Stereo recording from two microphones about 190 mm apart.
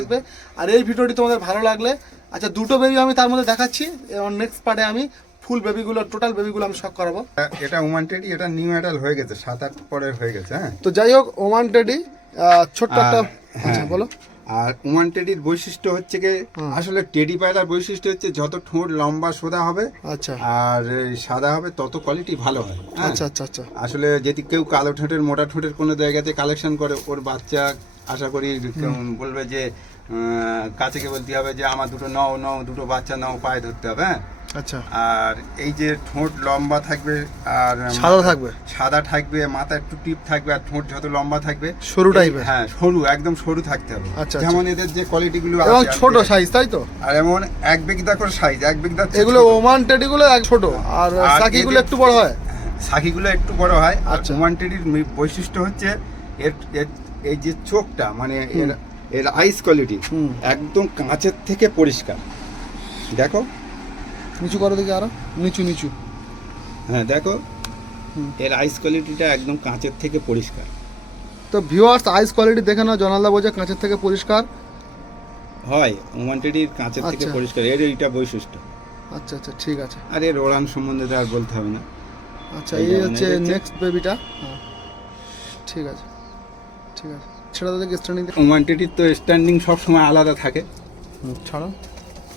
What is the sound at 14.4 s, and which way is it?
Speech, 40° right (ahead or behind).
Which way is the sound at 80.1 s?
35° right (ahead or behind).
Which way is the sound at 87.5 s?
Centre (ahead or behind).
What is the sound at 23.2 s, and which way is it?
Speech, centre (ahead or behind).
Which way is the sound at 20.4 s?
25° right (ahead or behind).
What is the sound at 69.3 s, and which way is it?
A man's voice, 40° right (ahead or behind).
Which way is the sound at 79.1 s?
Centre (ahead or behind).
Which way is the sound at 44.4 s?
20° right (ahead or behind).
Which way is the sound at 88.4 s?
65° left (ahead or behind).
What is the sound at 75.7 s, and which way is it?
A man's voice, 35° right (ahead or behind).